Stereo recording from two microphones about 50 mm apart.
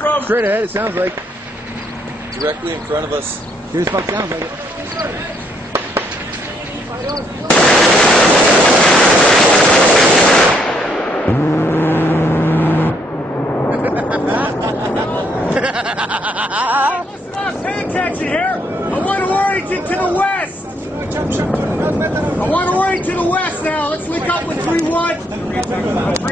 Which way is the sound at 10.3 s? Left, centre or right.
Centre.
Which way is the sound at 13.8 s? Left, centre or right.
Right.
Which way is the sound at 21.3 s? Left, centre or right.
Right.